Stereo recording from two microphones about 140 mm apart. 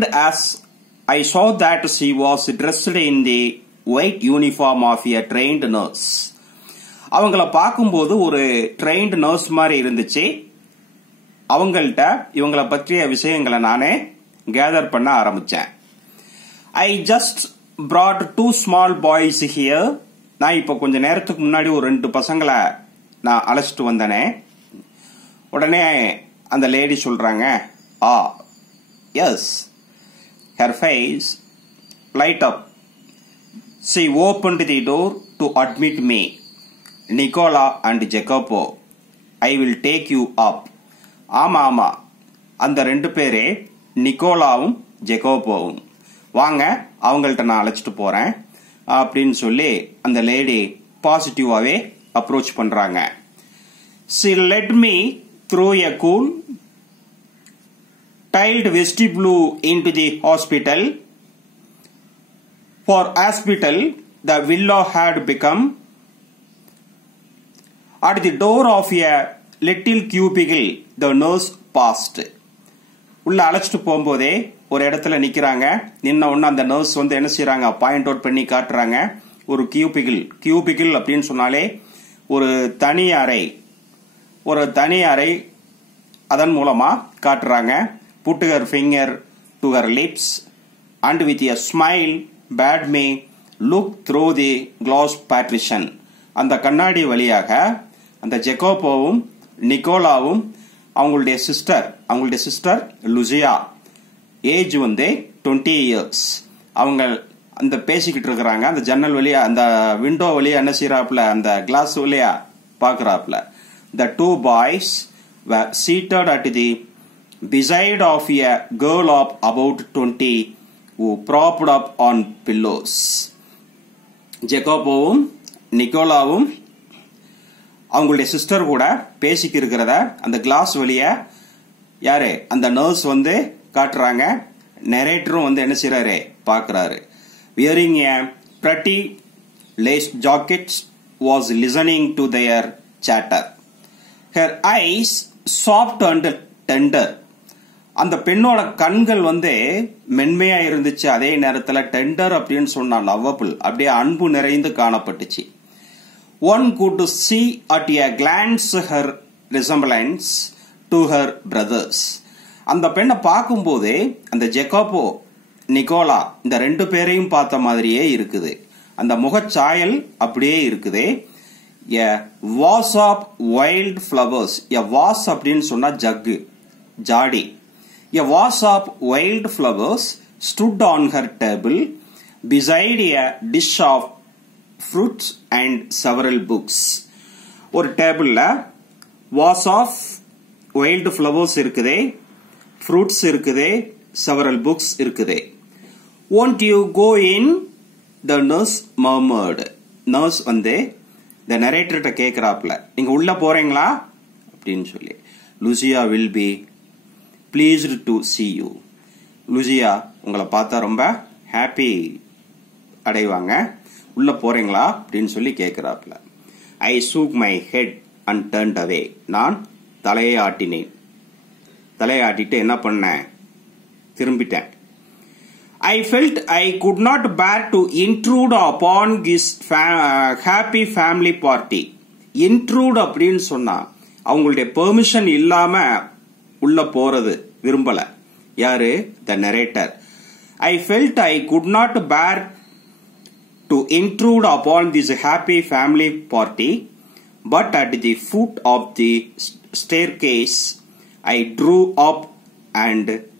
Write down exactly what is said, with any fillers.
As I saw that she was dressed in the white uniform of a trained nurse. அவங்கள பார்க்கும்போது ஒரு trained nurse மாதிரி இருந்துச்சு. அவங்கள்ட்ட இவங்கள பற்றிய விஷயங்களை நானே கேதர் பண்ண ஆரம்பிச்சேன். I just brought two small boys here. நான் இப்போ கொஞ்ச நேரத்துக்கு முன்னாடி ஒரு ரெண்டு பசங்களை நான் அழைச்சிட்டு வந்தனே. உடனே அந்த லேடி சொல்றாங்க, ஆ S. Her face light up. She opened the door to admit me. Nicola and Jacopo, I will take you up. ஆமா ஆமா, அந்த ரெண்டு பேரே நிக்கோலாவும் ஜெகோப்போவும், வாங்க அவங்கள்ட்ட நான் அழைச்சிட்டு போறேன் அப்படின்னு சொல்லி அந்த லேடி பாசிட்டிவாவே அப்ரோச் பண்றாங்க. She led me through a cool tiled vestibule into the hospital. For hospital, the villa had become. At the door of a little cubicle, the nurse passed. உள்ள அழைச்சிட்டு போகும்போதே ஒரு இடத்துல நிக்கிறாங்க. நின்ன உடனே அந்த நர்ஸ் வந்து என்ன செய்யறாங்க, பாயிண்ட் அவுட் பண்ணி காட்டுறாங்க. ஒரு கியூபிகிள், கியூபிகிள் அப்படின்னு சொன்னாலே ஒரு தனி அறை, ஒரு தனி அறை. அதன் மூலமா காட்டுறாங்க. Put her finger to her lips and with a smile bade me look through the glass partition. அந்த கண்ணாடி வழியாக அந்த ஜெகோப்போவும் நிக்கோலாவும் அவங்களுடைய சிஸ்டர், அவங்களுடைய சிஸ்டர் லுசியா, ஏஜ் வந்து டுவெண்ட்டி இயர்ஸ், அவங்க அந்த பேசிக்கிட்டு இருக்கிறாங்க. அந்த ஜன்னல் வழியா, அந்த விண்டோ வழியா என்ன செய்யறாப்புல, அந்த கிளாஸ் வழியா பாக்குறாப்புல. The two boys were seated at the beside of a girl of about twenty who propped up on pillows. ஜெகோப்போவும் நிக்கோலாவும் அவங்களுடைய சிஸ்டர் கூட பேசிக்க இருக்கிறத அந்த கிளாஸ் வழியா யாரு, அந்த நர்ஸ் வந்து காட்டுறாங்க. நரேட்டரும் வந்து என்ன செய்யறாரு, பாக்குறாரு. Wearing a pretty lace jacket was listening to their chatter. Her eyes soft and tender. அந்த பெண்ணோட கண்கள் வந்து மென்மையா இருந்துச்சு. அதே நேரத்துல டெண்டர் அப்படின்னு சொன்னா லவ்வபிள், அப்படியே அன்பு நிறைந்து காணப்பட்டுச்சு. One could see at a glance her resemblance to her brothers. அந்த பெண்ணை பார்க்கும் போதே அந்த ஜெகோப்போ நிக்கோலா இந்த ரெண்டு பேரையும் பார்த்த மாதிரியே இருக்குது. அந்த முகச்சாயல் அப்படியே இருக்குது. A vase of wild flowers. A vase அப்படின்னு சொன்னா ஜக்கு, ஜாடி. A vase of wild flowers stood on her table beside a dish of fruits and several books. ஒரு டேபிள்ல vase of wild flowers இருக்குது, fruits இருக்குது, several books இருக்குது. Won't you go in? The nurse murmured. Nurse வந்து the narrator கேக்குறாப்ல, நீங்க உள்ள போறீங்களா அப்படின்னு சொல்லி. Lucia will be pleased to see you. Lucia உங்களை பார்த்தா ரொம்ப ஹாப்பி அடைவாங்க. உள்ள போறீங்களா அப்படின்னு சொல்லி கேக்குறாப்ல. I shook my head and turned away. நான் தலையை ஆட்டினேன். தலையை ஆட்டிட்டு என்ன பண்ணேன், திரும்பிட்டேன். I felt I could not bear to intrude upon this fa- happy family party. Intrude அப்படின்னு சொன்னா அவங்களுடைய பெர்மிஷன் இல்லாம உள்ள போறது விரும்பல. யாரு, the narrator. I felt I could not bear to intrude upon this happy family party, but at the foot of the staircase I drew up and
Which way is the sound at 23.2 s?
20° left (ahead or behind).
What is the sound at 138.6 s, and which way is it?
Speech, 25° left (ahead or behind).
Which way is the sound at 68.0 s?
20° left (ahead or behind).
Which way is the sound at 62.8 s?
20° left (ahead or behind).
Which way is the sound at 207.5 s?
20° left (ahead or behind).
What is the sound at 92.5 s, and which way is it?
Speech, 25° left (ahead or behind).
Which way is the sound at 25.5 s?
20° left (ahead or behind).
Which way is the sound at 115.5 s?
25° left (ahead or behind).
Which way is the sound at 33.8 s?
15° left (ahead or behind).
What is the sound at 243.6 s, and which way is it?
Speech, 20° left (ahead or behind).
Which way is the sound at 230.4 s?
20° left (ahead or behind).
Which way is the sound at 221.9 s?
20° left (ahead or behind).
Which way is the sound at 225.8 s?
20° left (ahead or behind).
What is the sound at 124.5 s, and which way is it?
Speech, 25° left (ahead or behind).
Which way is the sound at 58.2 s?
20° left (ahead or behind).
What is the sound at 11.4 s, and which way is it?
Speech, 15° left (ahead or behind).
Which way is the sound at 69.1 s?
20° left (ahead or behind).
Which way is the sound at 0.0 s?
20° left (ahead or behind).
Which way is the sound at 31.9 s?
20° left (ahead or behind).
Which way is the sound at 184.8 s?
25° left (ahead or behind).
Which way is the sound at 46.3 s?
20° left (ahead or behind).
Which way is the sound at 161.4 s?
25° left (ahead or behind).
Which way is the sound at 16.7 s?
20° left (ahead or behind).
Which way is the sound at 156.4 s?
25° left (ahead or behind).